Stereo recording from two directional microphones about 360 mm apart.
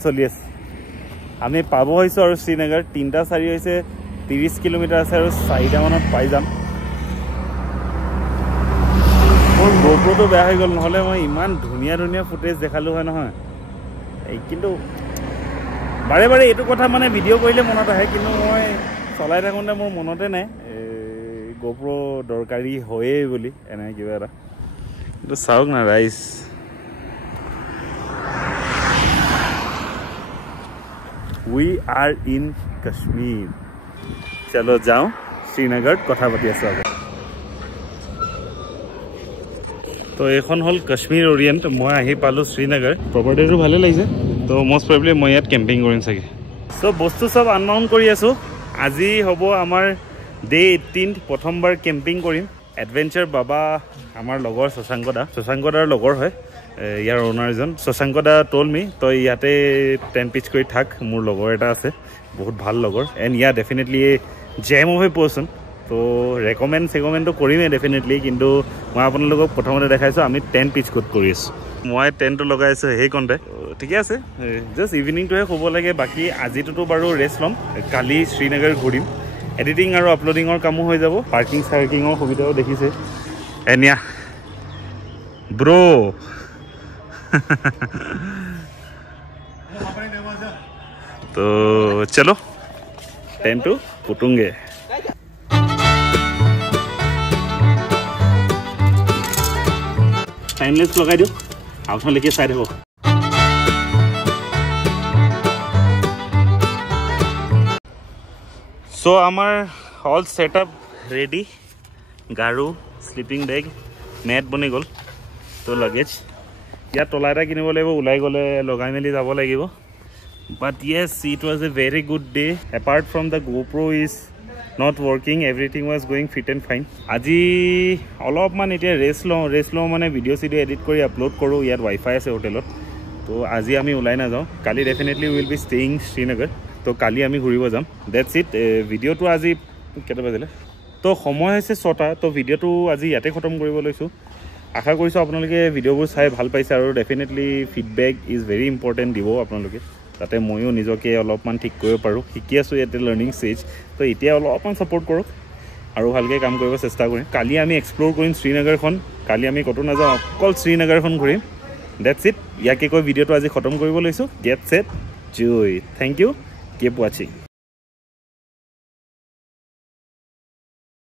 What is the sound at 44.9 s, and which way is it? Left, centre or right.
Speech, centre.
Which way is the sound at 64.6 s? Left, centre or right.
Centre.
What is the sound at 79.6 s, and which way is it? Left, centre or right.
Speech, centre.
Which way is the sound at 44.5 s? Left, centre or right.
Centre.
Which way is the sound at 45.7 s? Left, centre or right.
Centre.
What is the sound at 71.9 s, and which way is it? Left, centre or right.
Speech, centre.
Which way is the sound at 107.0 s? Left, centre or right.
Centre.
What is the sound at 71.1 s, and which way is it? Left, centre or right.
Speech, left.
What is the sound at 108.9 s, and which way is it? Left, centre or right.
Speech, centre.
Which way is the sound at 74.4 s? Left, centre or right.
Centre.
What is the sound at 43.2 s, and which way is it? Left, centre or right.
Speech, centre.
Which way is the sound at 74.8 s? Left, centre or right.
Centre.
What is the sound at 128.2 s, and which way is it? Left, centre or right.
Speech, centre.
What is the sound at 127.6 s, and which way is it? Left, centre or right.
Speech, left.